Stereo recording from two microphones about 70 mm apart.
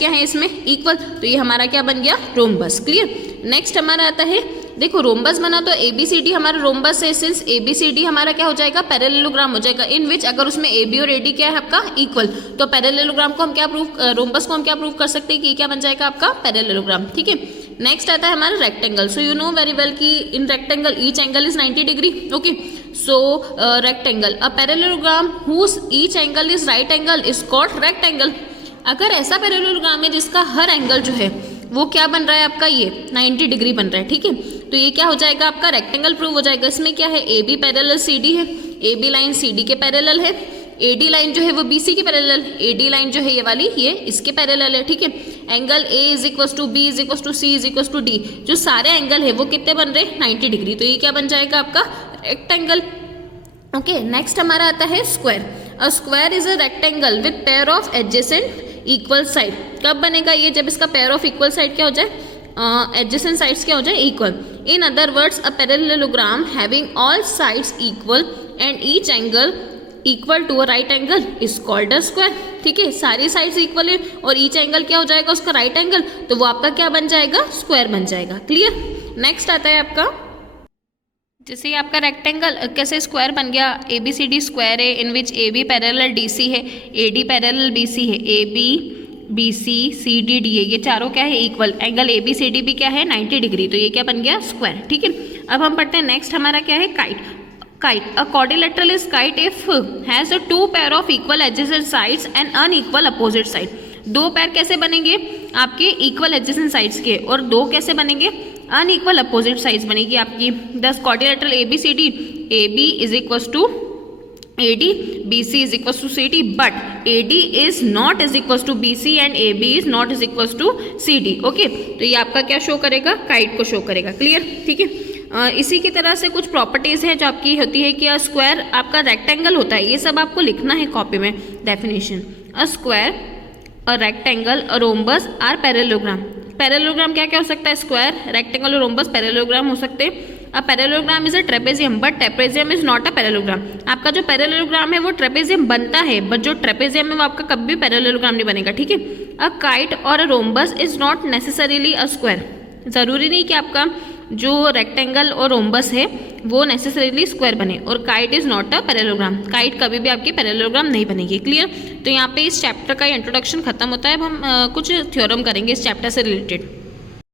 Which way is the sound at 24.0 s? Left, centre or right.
Right.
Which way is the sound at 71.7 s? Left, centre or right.
Right.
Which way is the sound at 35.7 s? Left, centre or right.
Right.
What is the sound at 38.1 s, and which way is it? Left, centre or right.
A woman's voice, right.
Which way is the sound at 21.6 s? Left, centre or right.
Right.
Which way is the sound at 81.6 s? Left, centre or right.
Centre.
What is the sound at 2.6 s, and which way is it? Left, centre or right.
A woman's voice, right.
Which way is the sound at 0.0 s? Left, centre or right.
Right.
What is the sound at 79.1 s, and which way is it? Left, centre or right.
A woman's voice, right.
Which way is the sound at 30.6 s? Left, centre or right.
Right.